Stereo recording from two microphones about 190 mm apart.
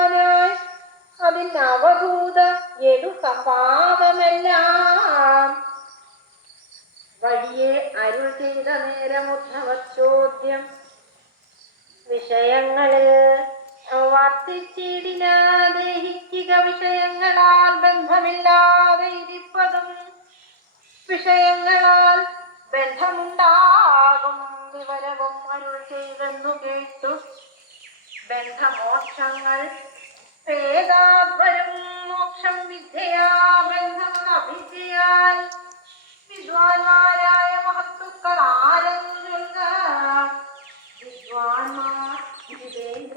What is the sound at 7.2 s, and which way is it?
Child singing, 70° right (ahead or behind).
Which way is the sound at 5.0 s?
60° right (ahead or behind).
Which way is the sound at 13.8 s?
65° right (ahead or behind).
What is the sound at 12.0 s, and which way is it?
Female singing, 70° right (ahead or behind).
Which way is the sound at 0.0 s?
15° right (ahead or behind).